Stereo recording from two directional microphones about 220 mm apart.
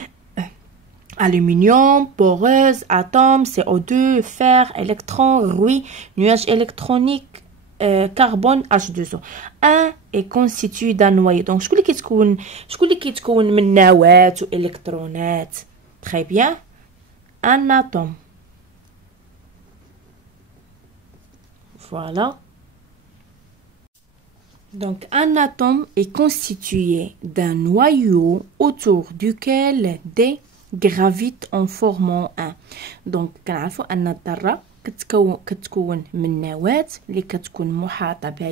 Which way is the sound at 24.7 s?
30° right (ahead or behind).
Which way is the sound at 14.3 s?
30° right (ahead or behind).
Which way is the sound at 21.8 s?
25° right (ahead or behind).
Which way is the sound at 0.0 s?
35° right (ahead or behind).